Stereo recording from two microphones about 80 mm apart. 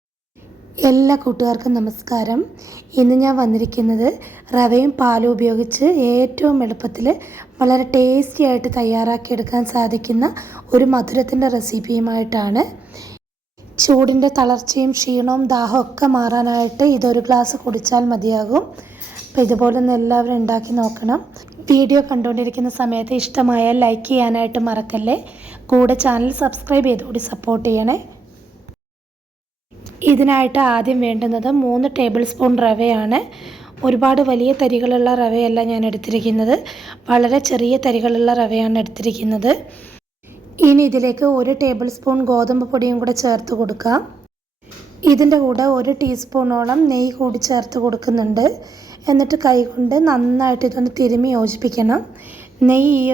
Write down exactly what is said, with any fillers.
എല്ലാ കൂട്ടുകാർക്കും നമസ്കാരം. ഇന്ന് ഞാൻ വന്നിരിക്കുന്നത് റവയും പാലും ഉപയോഗിച്ച് ഏറ്റവും എളുപ്പത്തിൽ വളരെ ടേസ്റ്റി ആയിട്ട് തയ്യാറാക്കിയെടുക്കാൻ സാധിക്കുന്ന ഒരു മധുരത്തിൻ്റെ റെസിപ്പിയുമായിട്ടാണ്. ചൂടിൻ്റെ തളർച്ചയും ക്ഷീണവും ദാഹവും ഒക്കെ മാറാനായിട്ട് ഇതൊരു ഗ്ലാസ് കുടിച്ചാൽ മതിയാകും. അപ്പോൾ ഇതുപോലെ ഒന്ന് എല്ലാവരും ഉണ്ടാക്കി നോക്കണം. വീഡിയോ കണ്ടുകൊണ്ടിരിക്കുന്ന സമയത്ത് ഇഷ്ടമായാൽ ലൈക്ക് ചെയ്യാനായിട്ട് മറക്കല്ലേ. കൂടെ ചാനൽ സബ്സ്ക്രൈബ് ചെയ്തുകൂടി സപ്പോർട്ട് ചെയ്യണേ. ഇതിനായിട്ട് ആദ്യം വേണ്ടുന്നത് മൂന്ന് ടേബിൾ സ്പൂൺ റവയാണ്. ഒരുപാട് വലിയ തരികളുള്ള റവയല്ല ഞാൻ എടുത്തിരിക്കുന്നത്, വളരെ ചെറിയ തരികളുള്ള റവയാണ് എടുത്തിരിക്കുന്നത്. ഇനി ഇതിലേക്ക് ഒരു ടേബിൾ സ്പൂൺ ഗോതമ്പ് പൊടിയും കൂടെ ചേർത്ത് കൊടുക്കാം. ഇതിൻ്റെ കൂടെ ഒരു ടീസ്പൂണോളം നെയ്യ് കൂടി ചേർത്ത് കൊടുക്കുന്നുണ്ട്. എന്നിട്ട് കൈകൊണ്ട് നന്നായിട്ട് ഇതൊന്ന് തിരുമ്മി യോജിപ്പിക്കണം. നെയ്യ് ഈ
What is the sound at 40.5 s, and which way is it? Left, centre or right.
A woman's voice, right.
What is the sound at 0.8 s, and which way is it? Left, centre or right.
A woman's voice, right.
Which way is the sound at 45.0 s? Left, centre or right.
Right.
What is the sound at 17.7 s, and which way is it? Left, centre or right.
A woman's voice, right.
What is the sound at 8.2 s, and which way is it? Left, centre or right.
A woman's voice, right.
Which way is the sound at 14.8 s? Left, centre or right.
Right.